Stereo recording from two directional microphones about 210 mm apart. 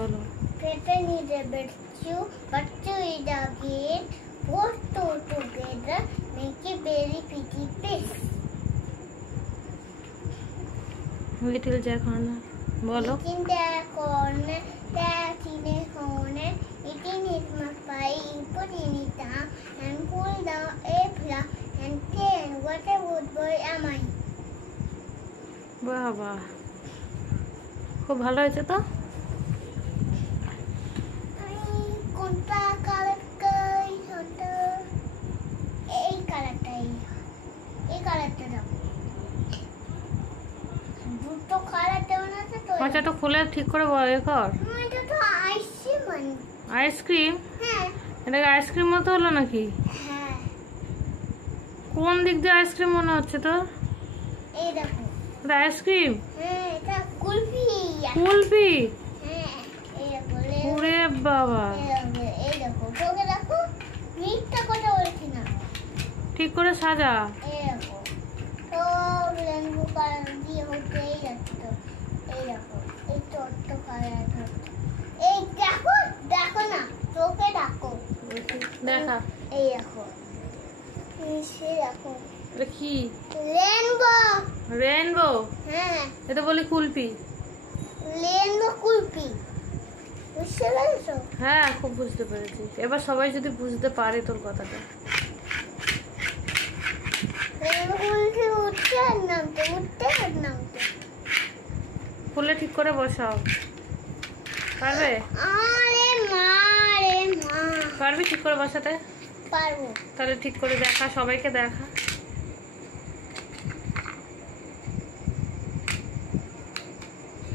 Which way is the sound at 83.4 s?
15° left (ahead or behind).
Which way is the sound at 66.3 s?
10° right (ahead or behind).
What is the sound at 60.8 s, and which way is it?
Speech, 10° right (ahead or behind).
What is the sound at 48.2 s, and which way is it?
A woman's voice, 5° right (ahead or behind).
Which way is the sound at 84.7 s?
10° right (ahead or behind).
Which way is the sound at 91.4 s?
10° right (ahead or behind).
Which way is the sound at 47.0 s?
5° right (ahead or behind).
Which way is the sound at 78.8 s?
20° right (ahead or behind).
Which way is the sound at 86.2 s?
10° right (ahead or behind).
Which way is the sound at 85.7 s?
10° left (ahead or behind).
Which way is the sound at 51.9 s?
5° right (ahead or behind).